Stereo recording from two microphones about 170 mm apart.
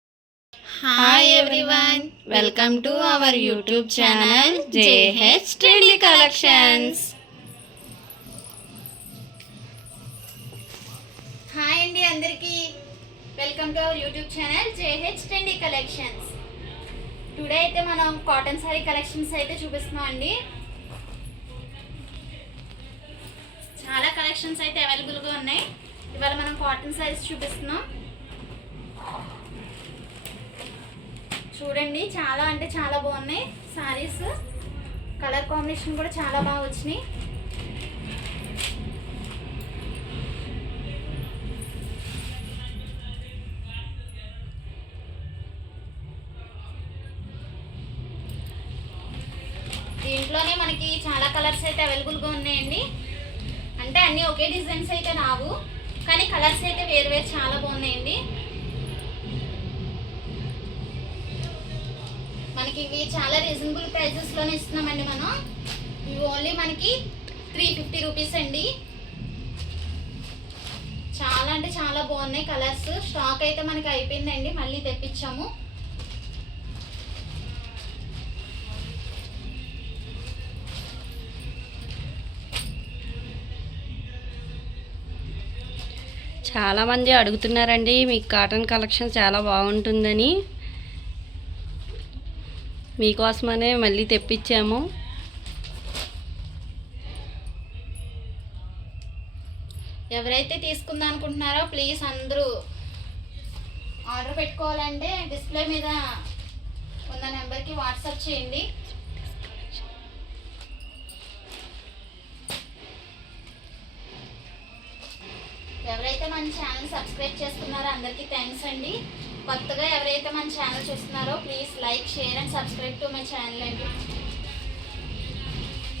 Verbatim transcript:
Hi everyone, welcome to our YouTube channel JH trendy collections. Hi అండి అందరికీ, welcome to our YouTube channel JH trendy collections. Today అయితే మనం cotton sorry collections అయితే చూపిస్తున్నాం అండి. చాలా కలెక్షన్స్ అయితే అవైలబుల్గా ఉన్నాయి. ఇవాళ మనం కాటన్ సారీస్ చూపిస్తున్నాం. చూడండి, చాలా అంటే చాలా బాగున్నాయి సారీస్. కలర్ కాంబినేషన్ కూడా చాలా బాగా వచ్చినాయి. దీంట్లోనే మనకి చాలా కలర్స్ అయితే అవైలబుల్గా ఉన్నాయండి. అంటే అన్నీ ఒకే డిజైన్స్ అయితే రావు, కానీ కలర్స్ అయితే వేరు వేరు చాలా బాగున్నాయండి. మనకి ఇవి చాలా రీజనబుల్ ప్రైజెస్లోనే ఇస్తున్నామండి మనం. ఇవి ఓన్లీ మనకి త్రీ ఫిఫ్టీ రూపీస్ అండి. చాలా అంటే చాలా బాగున్నాయి కలర్స్. స్టాక్ అయితే మనకి అయిపోయిందండి, మళ్ళీ తెప్పించాము. చాలామంది అడుగుతున్నారండి మీకు కాటన్ కలెక్షన్ చాలా బాగుంటుందని. మీకోసమనే మళ్ళీ తెప్పించాము. ఎవరైతే తీసుకుందాం అనుకుంటున్నారో ప్లీజ్ అందరూ ఆర్డర్ పెట్టుకోవాలంటే డిస్ప్లే మీద ఉన్న నెంబర్కి వాట్సాప్ చేయండి. ఎవరైతే మన ఛానల్ సబ్స్క్రైబ్ చేసుకున్నారో అందరికీ థ్యాంక్స్ అండి. కొత్తగా ఎవరైతే మన ఛానల్ చూస్తున్నారో please like, share and subscribe to my channel అండి.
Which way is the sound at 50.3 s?
45° left (ahead or behind).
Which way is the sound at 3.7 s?
30° left (ahead or behind).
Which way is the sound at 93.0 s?
20° left (ahead or behind).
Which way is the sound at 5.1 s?
30° left (ahead or behind).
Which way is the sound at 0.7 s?
30° left (ahead or behind).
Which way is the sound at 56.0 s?
50° left (ahead or behind).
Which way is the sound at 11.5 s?
55° left (ahead or behind).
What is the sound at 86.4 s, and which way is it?
A woman's voice, 10° left (ahead or behind).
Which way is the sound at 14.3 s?
55° left (ahead or behind).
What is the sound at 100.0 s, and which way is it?
A woman's voice, 55° left (ahead or behind).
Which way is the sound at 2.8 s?
Centre (ahead or behind).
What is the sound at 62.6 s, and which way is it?
Vehicle, 45° left (ahead or behind).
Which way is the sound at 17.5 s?
45° left (ahead or behind).